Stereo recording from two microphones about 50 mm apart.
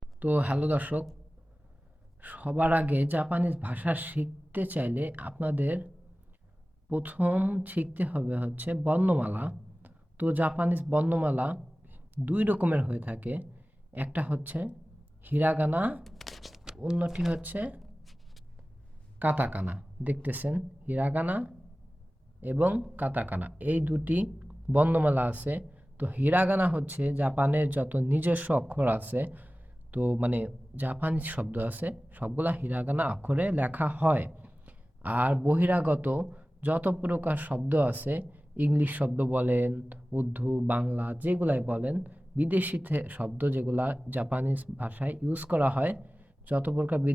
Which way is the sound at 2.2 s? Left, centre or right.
Right.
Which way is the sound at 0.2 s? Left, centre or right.
Right.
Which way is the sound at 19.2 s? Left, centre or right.
Right.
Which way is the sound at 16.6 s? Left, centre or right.
Centre.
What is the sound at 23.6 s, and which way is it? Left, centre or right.
Speech, right.